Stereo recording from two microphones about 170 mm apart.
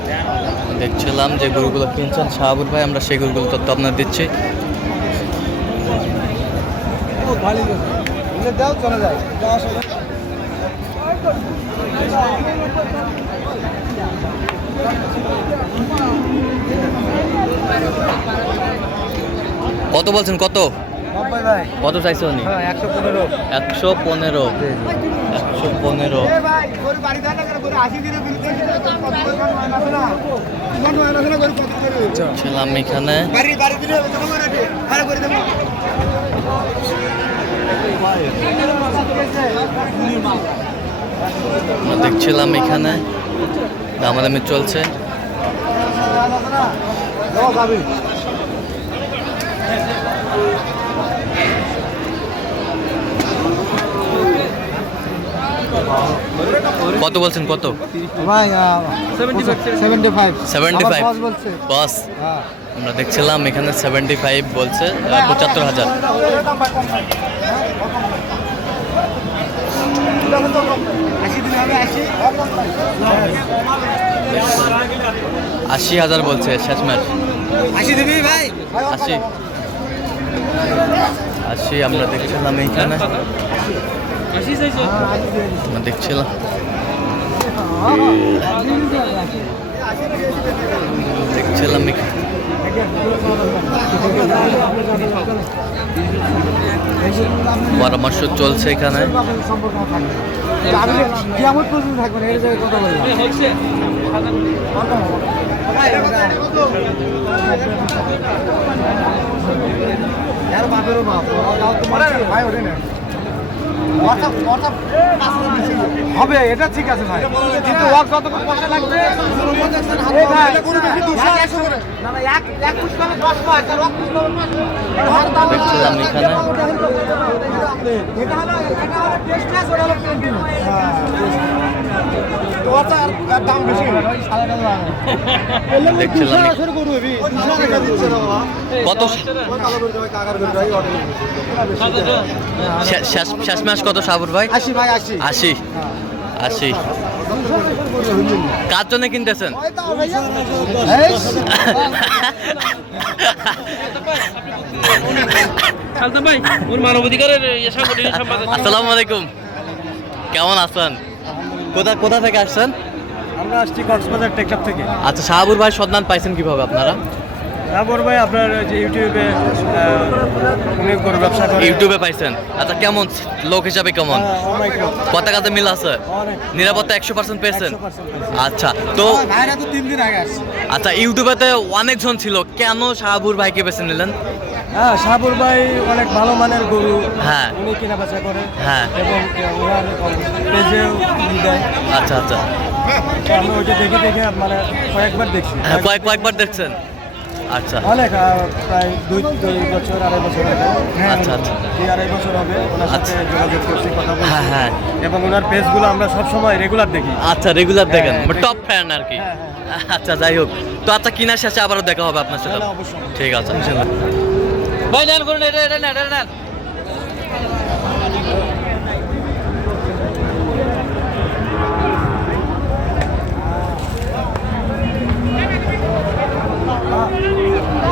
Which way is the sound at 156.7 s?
75° left (ahead or behind).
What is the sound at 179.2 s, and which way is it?
Speech, 90° left.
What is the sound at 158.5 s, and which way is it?
Speech, 5° left (ahead or behind).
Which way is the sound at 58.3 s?
35° left (ahead or behind).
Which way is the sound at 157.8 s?
20° left (ahead or behind).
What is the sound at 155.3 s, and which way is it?
Speech, centre (ahead or behind).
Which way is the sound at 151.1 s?
5° left (ahead or behind).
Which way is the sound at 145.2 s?
15° left (ahead or behind).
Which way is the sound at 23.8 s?
Centre (ahead or behind).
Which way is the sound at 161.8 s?
25° right (ahead or behind).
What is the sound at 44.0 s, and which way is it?
Speech, centre (ahead or behind).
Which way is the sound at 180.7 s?
5° left (ahead or behind).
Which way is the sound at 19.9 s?
15° right (ahead or behind).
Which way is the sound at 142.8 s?
15° left (ahead or behind).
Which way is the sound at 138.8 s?
15° right (ahead or behind).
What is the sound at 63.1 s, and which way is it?
Speech, 10° right (ahead or behind).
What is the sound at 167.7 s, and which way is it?
A man's voice, centre (ahead or behind).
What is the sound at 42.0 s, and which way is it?
Speech, centre (ahead or behind).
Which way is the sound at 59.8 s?
35° left (ahead or behind).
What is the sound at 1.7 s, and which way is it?
Speech, 25° left (ahead or behind).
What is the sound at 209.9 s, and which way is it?
Speech, 10° left (ahead or behind).